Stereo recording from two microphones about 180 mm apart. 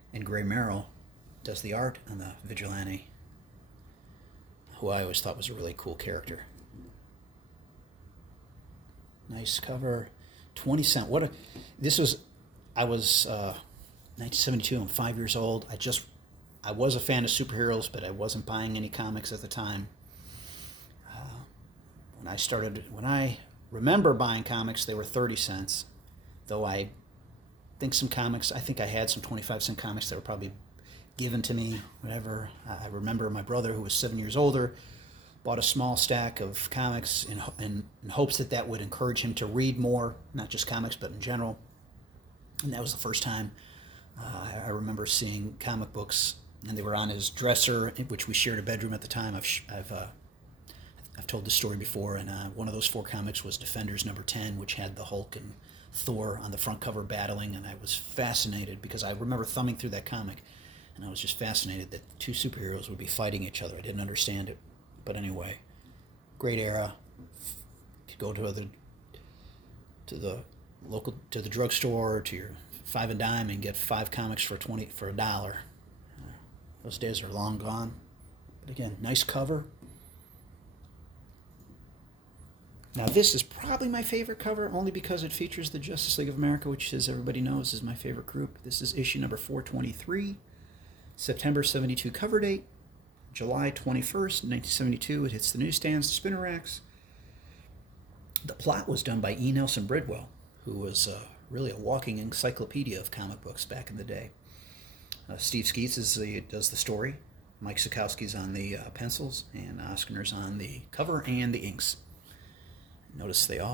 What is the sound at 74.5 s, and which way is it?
Speech, 50° right (ahead or behind).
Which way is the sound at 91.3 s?
45° right (ahead or behind).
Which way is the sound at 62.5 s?
35° right (ahead or behind).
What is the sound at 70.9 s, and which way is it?
Speech, 25° right (ahead or behind).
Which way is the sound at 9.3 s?
25° right (ahead or behind).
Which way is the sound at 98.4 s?
50° right (ahead or behind).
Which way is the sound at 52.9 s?
35° right (ahead or behind).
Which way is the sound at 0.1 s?
50° right (ahead or behind).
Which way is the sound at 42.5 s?
25° right (ahead or behind).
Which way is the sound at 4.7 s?
40° right (ahead or behind).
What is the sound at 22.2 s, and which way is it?
Speech, 25° right (ahead or behind).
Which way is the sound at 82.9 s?
35° right (ahead or behind).